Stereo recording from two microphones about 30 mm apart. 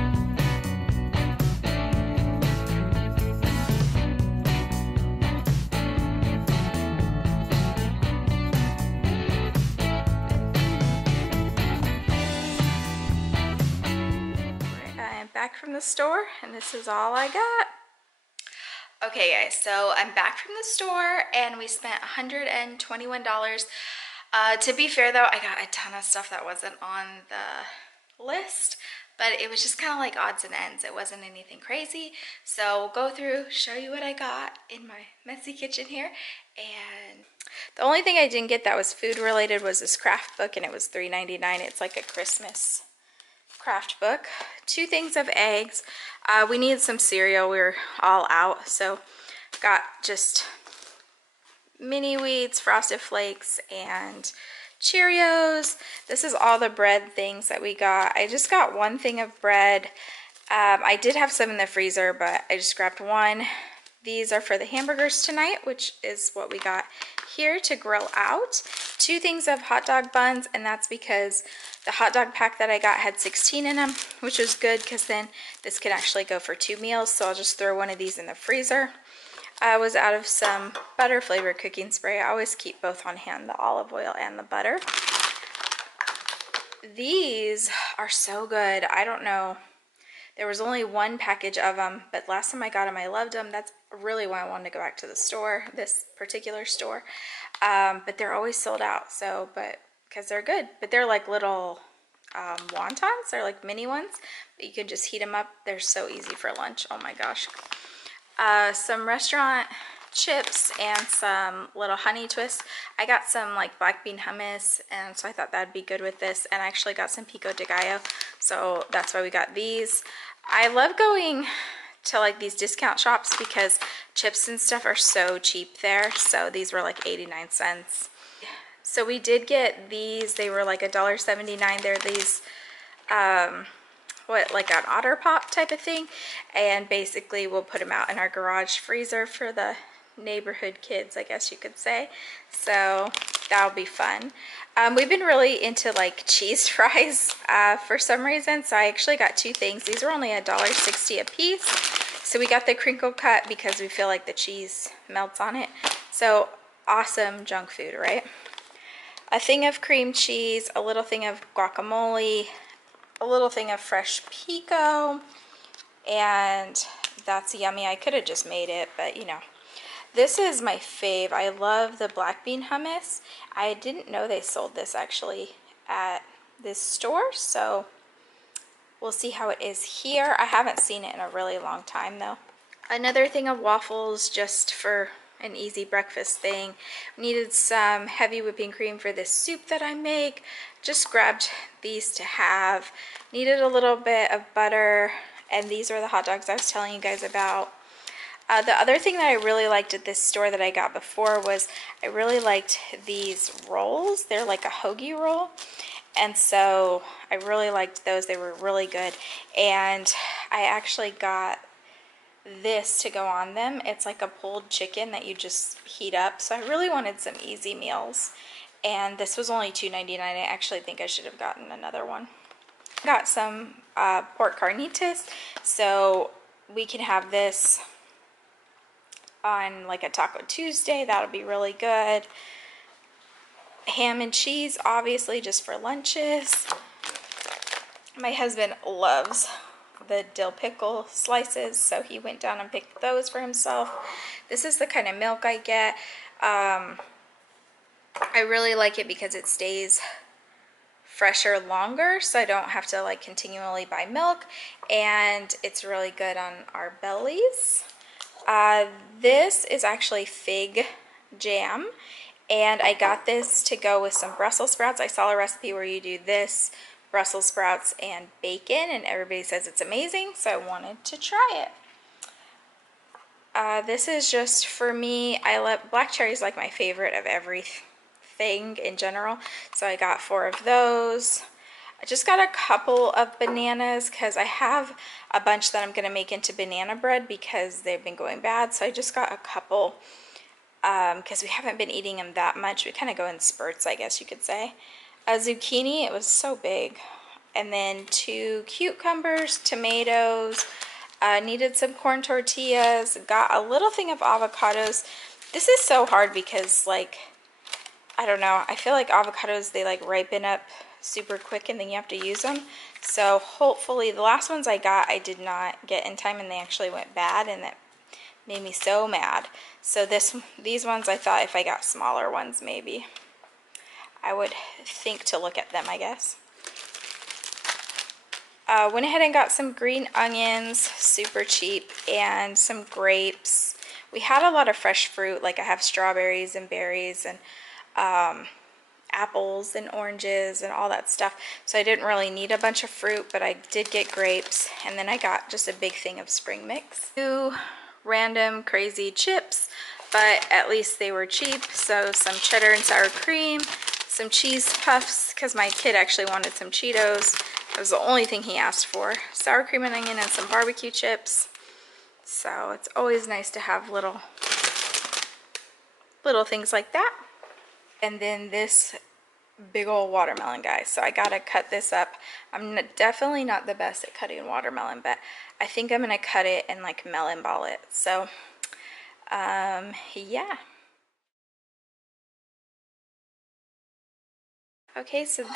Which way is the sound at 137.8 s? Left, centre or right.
Centre.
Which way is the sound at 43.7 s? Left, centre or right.
Centre.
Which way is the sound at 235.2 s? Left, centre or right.
Centre.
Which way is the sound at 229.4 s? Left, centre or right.
Centre.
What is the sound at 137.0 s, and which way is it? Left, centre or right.
Speech, centre.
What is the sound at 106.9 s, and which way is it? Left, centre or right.
A woman's voice, centre.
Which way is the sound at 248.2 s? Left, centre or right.
Centre.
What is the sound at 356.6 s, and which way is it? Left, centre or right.
Speech, centre.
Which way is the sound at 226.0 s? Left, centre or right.
Centre.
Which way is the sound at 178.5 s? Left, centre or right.
Centre.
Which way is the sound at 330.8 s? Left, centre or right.
Centre.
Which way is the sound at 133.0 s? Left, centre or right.
Centre.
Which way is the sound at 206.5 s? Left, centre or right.
Centre.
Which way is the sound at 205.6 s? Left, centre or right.
Centre.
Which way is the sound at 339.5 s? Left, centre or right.
Centre.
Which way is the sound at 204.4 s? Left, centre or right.
Centre.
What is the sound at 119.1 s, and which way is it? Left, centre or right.
A woman's voice, centre.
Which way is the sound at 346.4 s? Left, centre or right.
Centre.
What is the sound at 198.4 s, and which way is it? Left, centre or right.
Speech, centre.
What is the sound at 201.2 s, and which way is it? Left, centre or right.
Speech, centre.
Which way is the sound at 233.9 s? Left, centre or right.
Centre.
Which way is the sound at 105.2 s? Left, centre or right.
Centre.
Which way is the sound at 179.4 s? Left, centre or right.
Centre.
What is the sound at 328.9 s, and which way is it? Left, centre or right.
Speech, centre.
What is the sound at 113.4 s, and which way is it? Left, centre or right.
A woman's voice, centre.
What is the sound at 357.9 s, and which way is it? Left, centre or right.
A woman's voice, centre.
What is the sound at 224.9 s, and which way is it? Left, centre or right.
A woman's voice, centre.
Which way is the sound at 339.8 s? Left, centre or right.
Centre.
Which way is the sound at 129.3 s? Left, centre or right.
Centre.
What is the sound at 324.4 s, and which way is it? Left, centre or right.
Speech, centre.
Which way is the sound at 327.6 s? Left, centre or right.
Centre.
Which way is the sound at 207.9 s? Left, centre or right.
Centre.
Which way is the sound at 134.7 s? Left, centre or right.
Centre.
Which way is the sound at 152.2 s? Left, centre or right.
Centre.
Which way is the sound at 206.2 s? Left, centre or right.
Centre.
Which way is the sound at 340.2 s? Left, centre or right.
Centre.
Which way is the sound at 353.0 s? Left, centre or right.
Centre.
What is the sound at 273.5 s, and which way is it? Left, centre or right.
Speech, centre.